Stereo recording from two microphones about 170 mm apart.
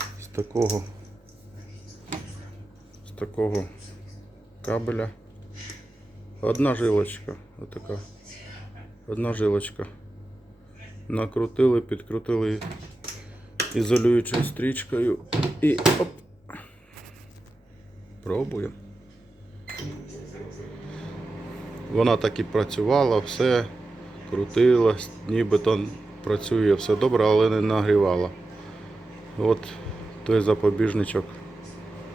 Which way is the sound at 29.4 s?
5° left (ahead or behind).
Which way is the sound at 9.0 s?
10° left (ahead or behind).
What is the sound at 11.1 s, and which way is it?
Speech, 10° left (ahead or behind).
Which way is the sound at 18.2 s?
10° left (ahead or behind).